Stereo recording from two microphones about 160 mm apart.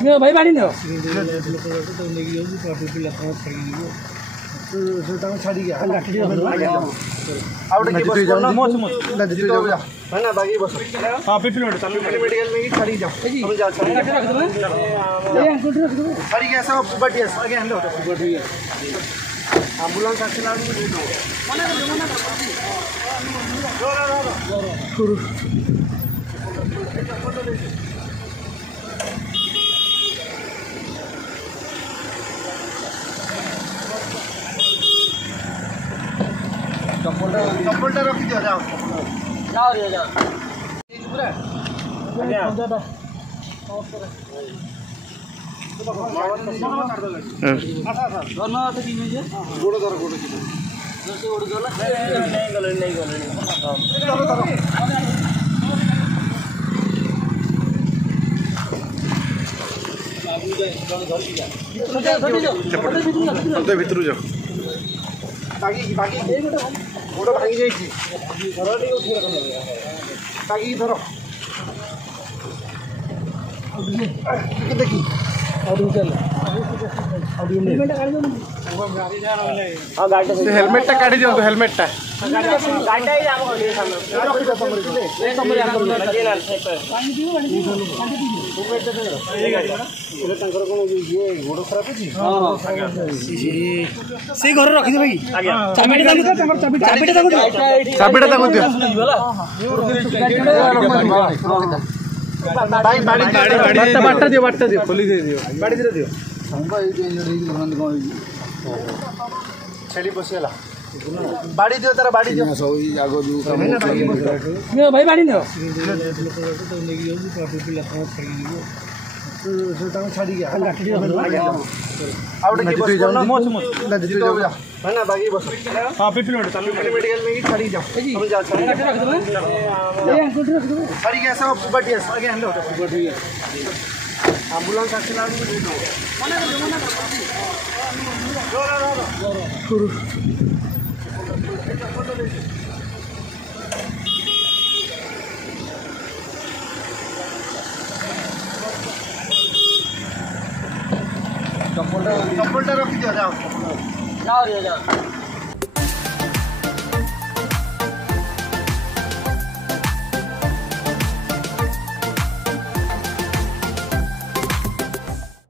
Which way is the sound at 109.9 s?
10° right (ahead or behind).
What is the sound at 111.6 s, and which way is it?
Speech, 15° right (ahead or behind).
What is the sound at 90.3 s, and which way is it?
Speech, 45° left (ahead or behind).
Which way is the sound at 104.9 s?
15° left (ahead or behind).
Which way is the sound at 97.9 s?
10° left (ahead or behind).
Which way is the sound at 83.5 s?
Centre (ahead or behind).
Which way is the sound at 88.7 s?
35° left (ahead or behind).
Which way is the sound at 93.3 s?
65° left (ahead or behind).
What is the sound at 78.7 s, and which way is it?
Speech, 30° right (ahead or behind).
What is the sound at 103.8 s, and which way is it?
A man's voice, centre (ahead or behind).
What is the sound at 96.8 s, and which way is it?
A man's voice, 65° left (ahead or behind).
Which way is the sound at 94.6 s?
55° left (ahead or behind).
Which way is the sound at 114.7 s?
30° right (ahead or behind).